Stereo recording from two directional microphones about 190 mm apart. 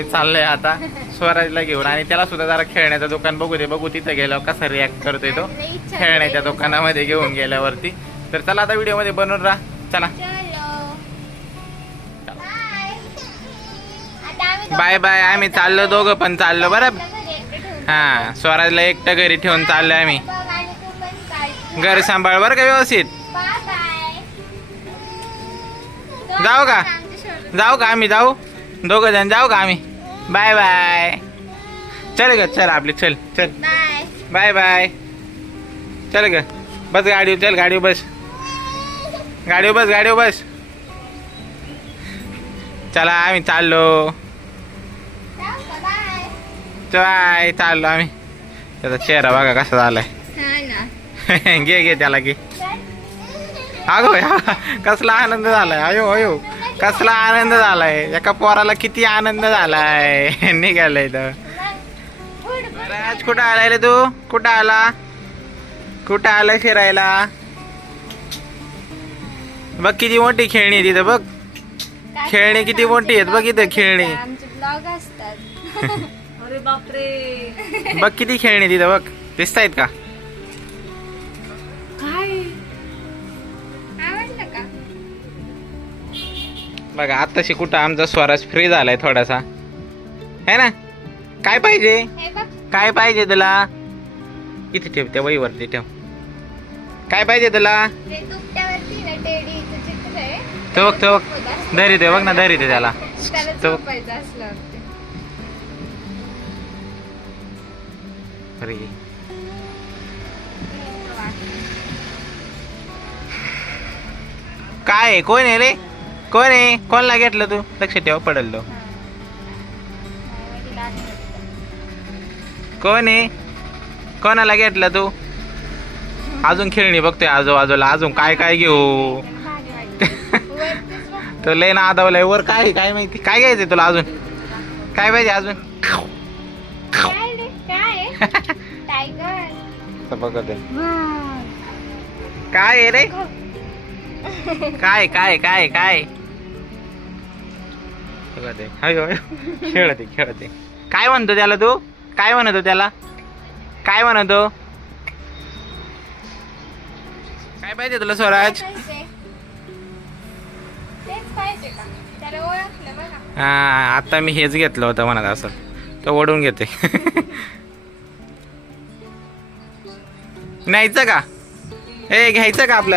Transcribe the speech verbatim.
चाललंय आता स्वराजला घेऊन आणि त्याला सुद्धा जरा खेळण्याचं दुकान बघू दे, बघू तिथं गेल्यावर कसा रिॲक्ट करतोय तो खेळण्याच्या दुकानामध्ये घेऊन गेल्यावरती. तर चला आता व्हिडिओ मध्ये बनवून राहा. चला बाय बाय. आम्ही चाललो दोघं पण चाललो बरं. हा स्वराजला एकटं घरी ठेवून चाललोय आम्ही. घर सांभाळ बरं का व्यवस्थित. जाऊ का जाऊ का आम्ही जाऊ दोघं जण जाऊ का आम्ही. Bye bye. चल ग चल आपली चल चल बाय बाय. चल ग बस गाडीवर चल गाडीवर बस गाडीवर बस गाडीवर बस. चला आम्ही चाललो बाय चाललो आम्ही. त्याचा चेहरा बघा कसा झालाय. घे घे त्याला घे. अगो कसला आनंद झालाय. अयो अयो कसला आनंद झालाय. एका पोराला किती आनंद झालाय. निघालाय तर आज कुठं आलाय रे तू. कुठं आला कुठं आलाय फिरायला. बघ किती मोठी खेळणी आहे तिथं. बघ खेळणी किती मोठी आहेत. बघ इथं खेळणी. अरे बापरे. बघ किती खेळणी तिथं. बघ दिसतायत का. बघा आताशी कुठं आमचा स्वराज फ्री झालाय थोडासा है ना. काय पाहिजे काय पाहिजे तुला. इथे ठेव त्या वहीवरती ठेव. काय पाहिजे तुला. तो बघ तो बघ धरी दे बघ ना धरी दे त्याला. अरे काय कोण आहे रे. कोण आहे कोणला घेतलं तू. लक्ष ठेव पडल तो. कोण आहे कोणाला घेतलं तू. अजून खेळणी बघतोय आजूबाजूला. अजून काय काय घेऊ. तो लय ना आदवलाय वर. काय काय माहिती काय घ्यायचंय तुला. अजून काय पाहिजे अजून. काय आहे रे. काय काय काय काय खेळते खेळते. काय म्हणतो त्याला तू. काय म्हणतो त्याला. काय म्हणतो. काय पाहिजे तुला स्वराज. हा आता मी हेच घेतलं होतं म्हणत असं. तो ओढून घेते. न्यायचं का. ए घ्यायचं का आपलं.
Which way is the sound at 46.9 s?
10° left (ahead or behind).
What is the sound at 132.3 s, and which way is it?
Speech, 20° left (ahead or behind).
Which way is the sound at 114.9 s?
Centre (ahead or behind).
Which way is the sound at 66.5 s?
15° left (ahead or behind).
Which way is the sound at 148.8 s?
10° left (ahead or behind).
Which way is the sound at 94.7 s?
10° left (ahead or behind).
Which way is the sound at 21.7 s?
Centre (ahead or behind).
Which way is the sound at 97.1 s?
5° left (ahead or behind).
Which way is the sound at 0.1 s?
10° left (ahead or behind).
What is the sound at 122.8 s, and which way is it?
Speech, 10° right (ahead or behind).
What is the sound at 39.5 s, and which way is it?
Speech, 5° right (ahead or behind).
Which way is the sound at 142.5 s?
10° left (ahead or behind).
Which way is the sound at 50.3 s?
45° left (ahead or behind).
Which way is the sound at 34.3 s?
5° left (ahead or behind).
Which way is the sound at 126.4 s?
Centre (ahead or behind).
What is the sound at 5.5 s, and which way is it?
A woman's voice, 15° right (ahead or behind).